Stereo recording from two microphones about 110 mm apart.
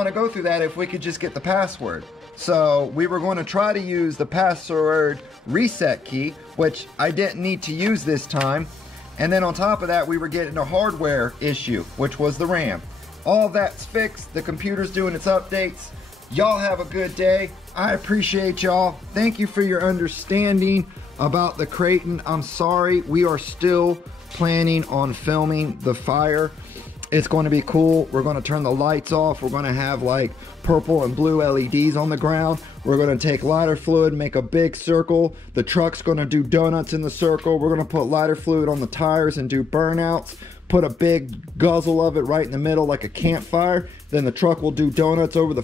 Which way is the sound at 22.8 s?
30° right (ahead or behind).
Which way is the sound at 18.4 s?
25° right (ahead or behind).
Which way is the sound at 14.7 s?
15° right (ahead or behind).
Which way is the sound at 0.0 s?
10° right (ahead or behind).